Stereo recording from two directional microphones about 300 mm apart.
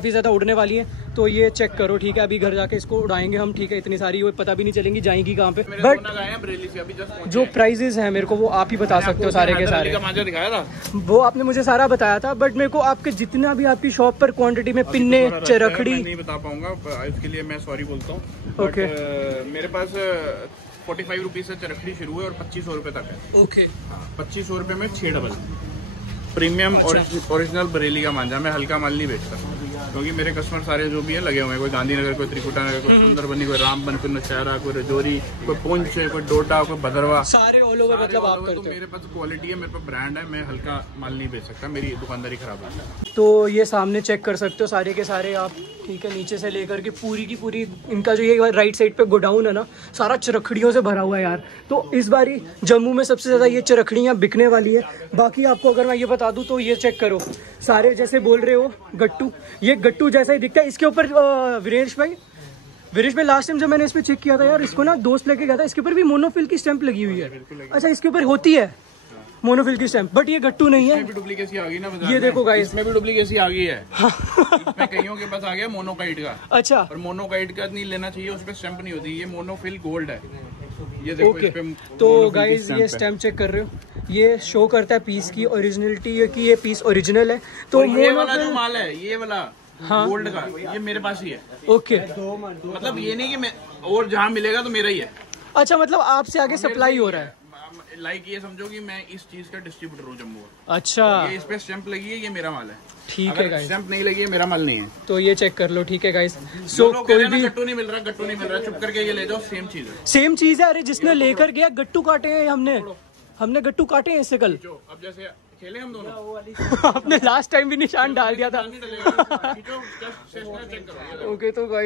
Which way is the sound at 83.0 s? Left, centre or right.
Centre.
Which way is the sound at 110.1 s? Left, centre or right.
Centre.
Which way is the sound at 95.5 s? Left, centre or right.
Centre.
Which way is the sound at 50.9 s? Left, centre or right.
Centre.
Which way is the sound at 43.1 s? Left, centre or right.
Centre.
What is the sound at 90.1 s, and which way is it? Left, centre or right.
Speech, centre.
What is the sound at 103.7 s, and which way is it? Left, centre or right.
Speech, centre.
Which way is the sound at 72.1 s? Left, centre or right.
Centre.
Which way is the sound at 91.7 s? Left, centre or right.
Centre.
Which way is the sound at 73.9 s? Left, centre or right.
Left.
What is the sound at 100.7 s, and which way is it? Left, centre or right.
Speech, centre.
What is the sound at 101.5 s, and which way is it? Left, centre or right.
A man's voice, centre.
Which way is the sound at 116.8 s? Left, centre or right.
Centre.